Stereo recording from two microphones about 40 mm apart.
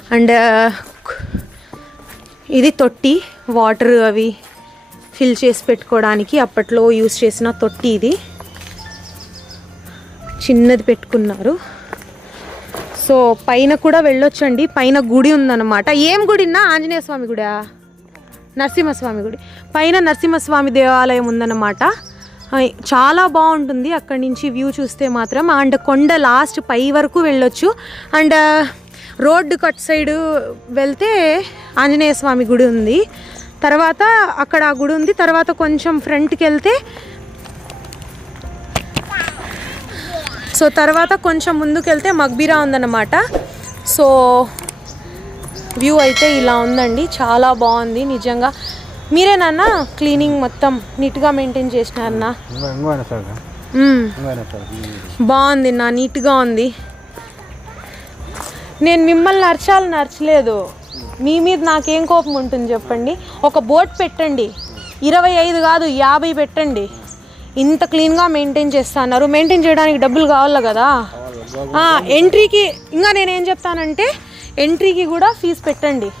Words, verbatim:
And ఇది తొట్టి, water అవి ఫిల్ చేసి పెట్టుకోవడానికి అప్పట్లో యూస్ చేసిన తొట్టి. ఇది చిన్నది పెట్టుకున్నారు. సో పైన కూడా వెళ్ళొచ్చండి. పైన గుడి ఉందన్నమాట. ఏం గుడిన్నా? ఆంజనేయ స్వామి గుడి, నరసింహస్వామి గుడి. పైన నరసింహస్వామి దేవాలయం ఉందన్నమాట. చాలా బాగుంటుంది అక్కడి నుంచి వ్యూ చూస్తే మాత్రం. అండ్ కొండ లాస్ట్ పై వరకు వెళ్ళొచ్చు. అండ్ రోడ్డు కట్ సైడ్ వెళ్తే ఆంజనేయ స్వామి గుడి ఉంది. తర్వాత అక్కడ ఆ గుడి ఉంది. తర్వాత కొంచెం ఫ్రంట్కి వెళ్తే, సో తర్వాత కొంచెం ముందుకు వెళ్తే మగ్బీరా ఉందన్నమాట. సో వ్యూ అయితే ఇలా ఉందండి. చాలా బాగుంది నిజంగా. మీరేనా క్లీనింగ్ మొత్తం నీట్గా మెయింటైన్ చేసినారన్నా? బాగుంది నా, నీట్గా ఉంది. నేను మిమ్మల్ని నరచాలని నరచలేదు. మీ మీద నాకేం కోపం ఉంటుంది చెప్పండి. ఒక బోట్ పెట్టండి, ఇరవై ఐదు కాదు యాభై పెట్టండి. ఇంత క్లీన్గా మెయింటైన్ చేస్తున్నారు. మెయింటైన్ చేయడానికి డబ్బులు కావాలి కదా. ఎంట్రీకి ఇంకా నేనేం చెప్తానంటే ఎంట్రీకి కూడా ఫీజు పెట్టండి.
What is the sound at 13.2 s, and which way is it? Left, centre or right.
Speech, centre.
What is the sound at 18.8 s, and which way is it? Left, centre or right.
Speech, centre.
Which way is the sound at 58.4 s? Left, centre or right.
Centre.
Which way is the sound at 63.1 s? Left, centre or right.
Centre.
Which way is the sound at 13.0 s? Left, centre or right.
Left.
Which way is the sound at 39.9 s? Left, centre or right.
Centre.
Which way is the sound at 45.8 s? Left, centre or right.
Centre.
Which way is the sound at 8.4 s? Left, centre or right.
Centre.